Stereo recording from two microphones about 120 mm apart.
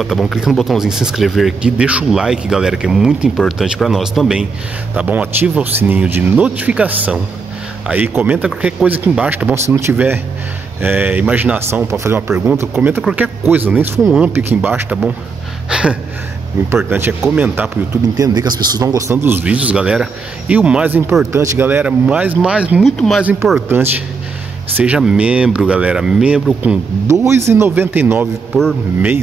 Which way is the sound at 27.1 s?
20° right (ahead or behind).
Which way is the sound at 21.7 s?
10° right (ahead or behind).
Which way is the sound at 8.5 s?
5° right (ahead or behind).